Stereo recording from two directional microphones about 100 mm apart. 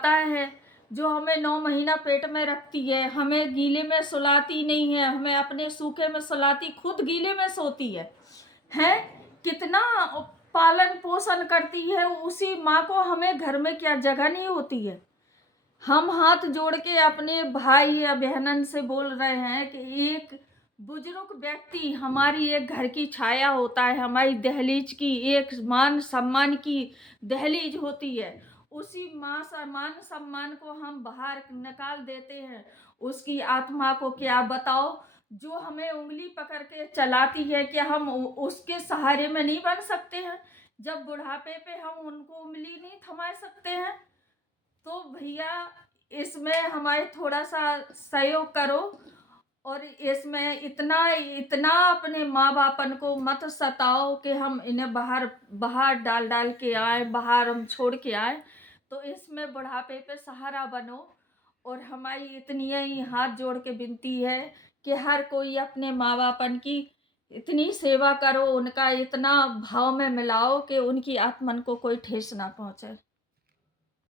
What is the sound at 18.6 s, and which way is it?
A woman's voice, 20° left (ahead or behind).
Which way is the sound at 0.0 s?
15° left (ahead or behind).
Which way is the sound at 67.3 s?
50° left (ahead or behind).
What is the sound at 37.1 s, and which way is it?
A woman's voice, 20° left (ahead or behind).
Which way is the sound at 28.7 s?
25° left (ahead or behind).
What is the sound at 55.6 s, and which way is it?
Speech, 20° left (ahead or behind).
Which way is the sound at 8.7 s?
30° left (ahead or behind).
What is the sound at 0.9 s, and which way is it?
A woman's voice, 25° left (ahead or behind).